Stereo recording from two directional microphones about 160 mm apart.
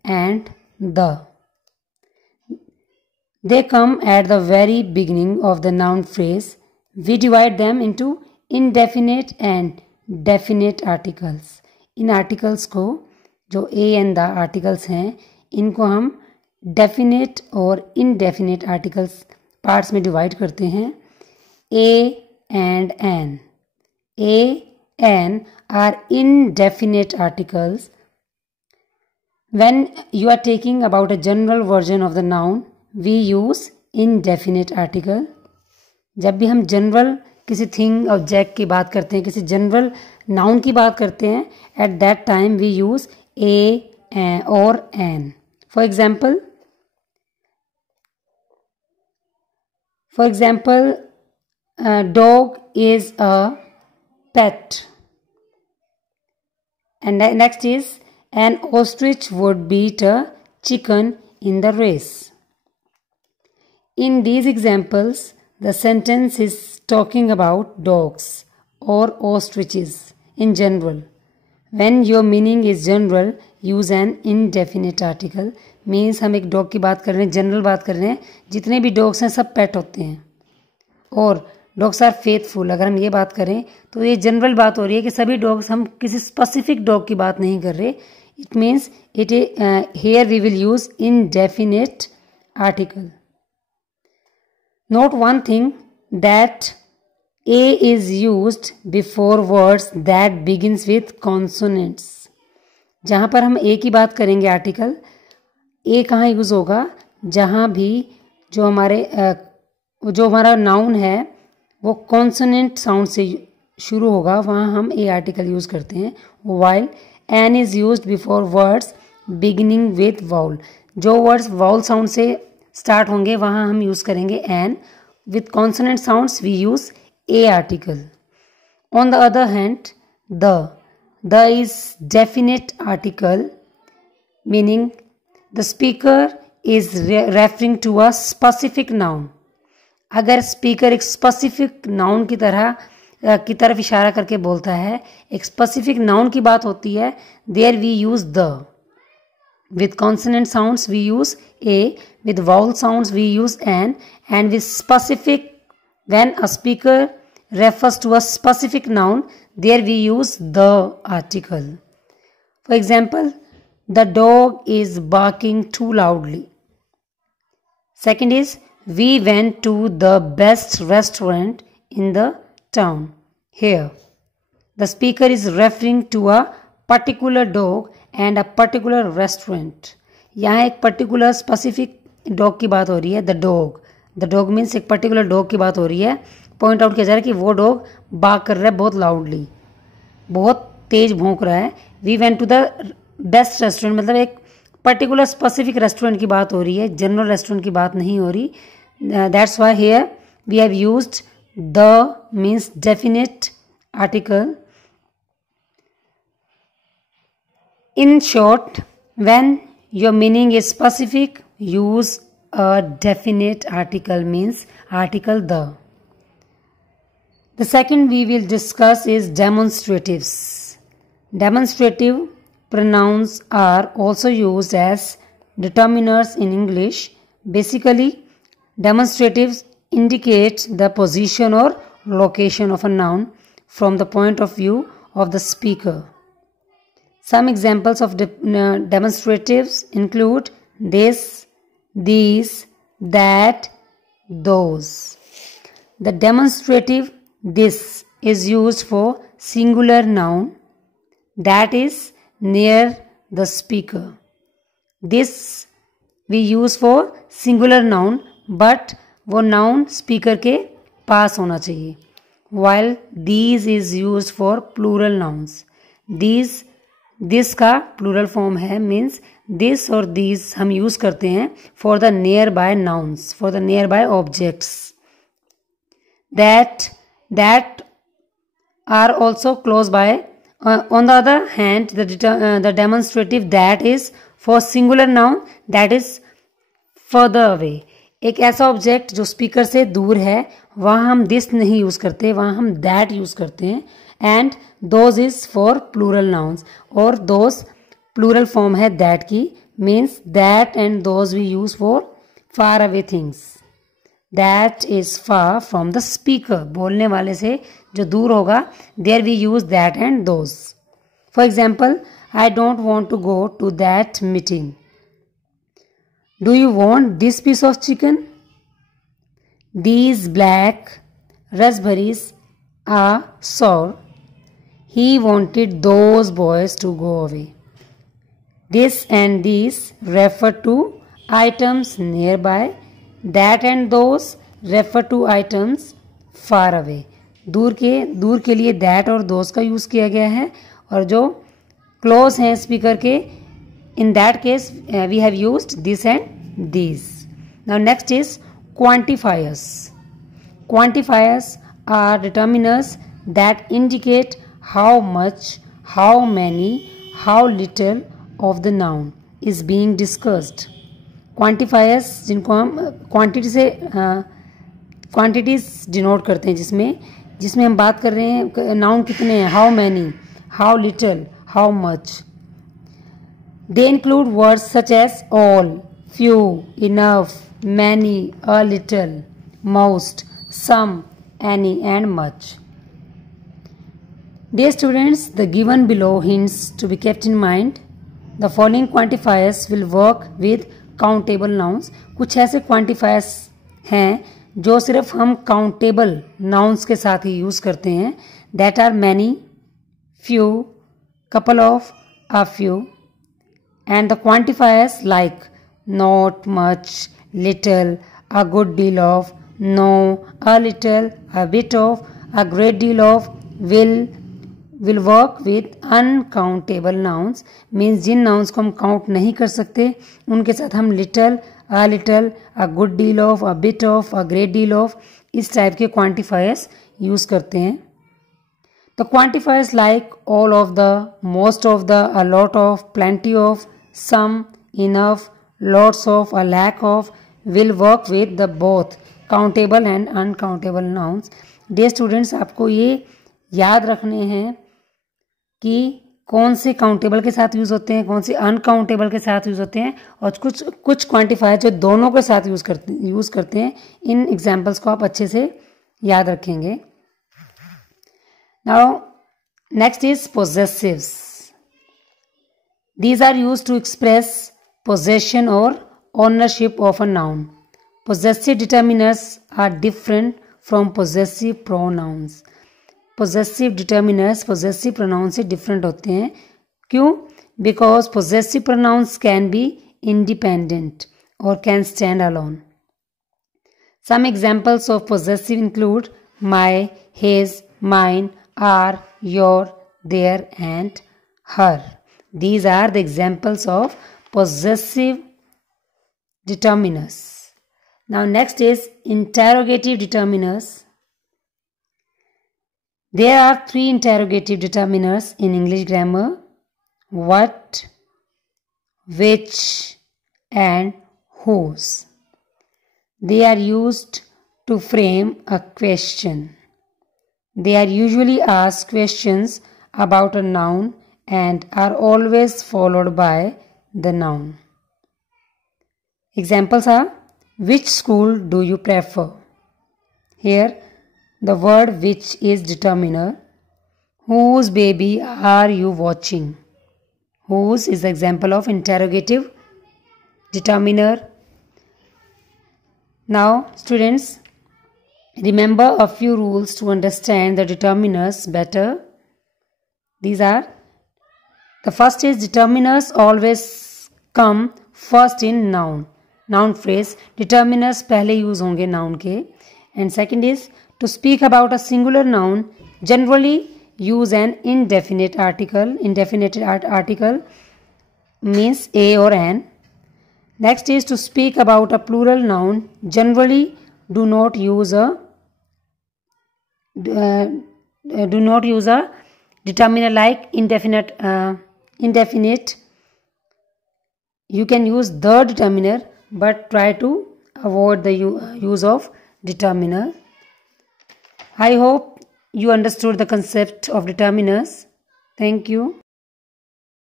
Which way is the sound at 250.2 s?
Centre (ahead or behind).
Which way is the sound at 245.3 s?
45° left (ahead or behind).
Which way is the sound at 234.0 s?
25° left (ahead or behind).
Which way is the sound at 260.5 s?
15° left (ahead or behind).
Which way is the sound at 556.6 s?
15° left (ahead or behind).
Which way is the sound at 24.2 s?
35° left (ahead or behind).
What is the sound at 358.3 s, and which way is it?
A woman's voice, 30° left (ahead or behind).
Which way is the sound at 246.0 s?
30° left (ahead or behind).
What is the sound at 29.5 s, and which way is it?
A woman's voice, 30° left (ahead or behind).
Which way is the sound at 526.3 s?
30° left (ahead or behind).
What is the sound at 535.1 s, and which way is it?
A woman's voice, 25° left (ahead or behind).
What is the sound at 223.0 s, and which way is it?
A woman's voice, centre (ahead or behind).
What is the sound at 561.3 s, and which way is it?
A woman's voice, 25° left (ahead or behind).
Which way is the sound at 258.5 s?
20° left (ahead or behind).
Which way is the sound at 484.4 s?
25° left (ahead or behind).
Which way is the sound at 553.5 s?
Centre (ahead or behind).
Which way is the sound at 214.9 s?
10° left (ahead or behind).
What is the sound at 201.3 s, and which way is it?
Speech, 20° left (ahead or behind).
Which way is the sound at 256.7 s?
15° left (ahead or behind).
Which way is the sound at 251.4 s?
20° left (ahead or behind).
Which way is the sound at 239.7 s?
Centre (ahead or behind).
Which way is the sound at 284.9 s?
15° left (ahead or behind).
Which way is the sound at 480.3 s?
20° left (ahead or behind).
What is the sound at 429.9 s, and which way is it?
Speech, 35° left (ahead or behind).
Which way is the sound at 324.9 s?
30° left (ahead or behind).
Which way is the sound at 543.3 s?
20° left (ahead or behind).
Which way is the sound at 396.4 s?
20° left (ahead or behind).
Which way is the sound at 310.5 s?
30° left (ahead or behind).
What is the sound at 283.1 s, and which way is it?
Speech, 15° left (ahead or behind).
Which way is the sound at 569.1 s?
25° left (ahead or behind).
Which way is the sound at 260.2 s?
20° left (ahead or behind).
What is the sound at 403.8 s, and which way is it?
A woman's voice, 30° left (ahead or behind).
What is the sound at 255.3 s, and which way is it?
Speech, centre (ahead or behind).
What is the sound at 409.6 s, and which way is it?
Speech, 5° left (ahead or behind).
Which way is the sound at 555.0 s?
25° left (ahead or behind).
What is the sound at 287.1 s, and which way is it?
A woman's voice, 10° left (ahead or behind).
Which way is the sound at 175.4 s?
15° left (ahead or behind).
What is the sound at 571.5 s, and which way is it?
A woman's voice, 25° left (ahead or behind).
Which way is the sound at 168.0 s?
20° left (ahead or behind).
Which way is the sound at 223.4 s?
25° left (ahead or behind).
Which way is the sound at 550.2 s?
30° left (ahead or behind).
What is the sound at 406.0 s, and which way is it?
A woman's voice, 30° left (ahead or behind).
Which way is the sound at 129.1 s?
20° left (ahead or behind).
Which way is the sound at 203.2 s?
20° left (ahead or behind).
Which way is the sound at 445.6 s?
35° left (ahead or behind).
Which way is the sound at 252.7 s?
15° left (ahead or behind).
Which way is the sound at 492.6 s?
20° left (ahead or behind).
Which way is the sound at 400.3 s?
25° left (ahead or behind).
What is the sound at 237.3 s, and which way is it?
Speech, 25° left (ahead or behind).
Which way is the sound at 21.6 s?
30° left (ahead or behind).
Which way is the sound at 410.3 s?
30° left (ahead or behind).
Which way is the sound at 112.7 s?
25° left (ahead or behind).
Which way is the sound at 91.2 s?
25° left (ahead or behind).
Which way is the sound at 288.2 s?
20° left (ahead or behind).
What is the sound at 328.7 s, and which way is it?
A woman's voice, 30° left (ahead or behind).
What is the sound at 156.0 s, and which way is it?
Speech, 25° left (ahead or behind).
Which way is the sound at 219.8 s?
20° left (ahead or behind).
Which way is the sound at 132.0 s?
20° left (ahead or behind).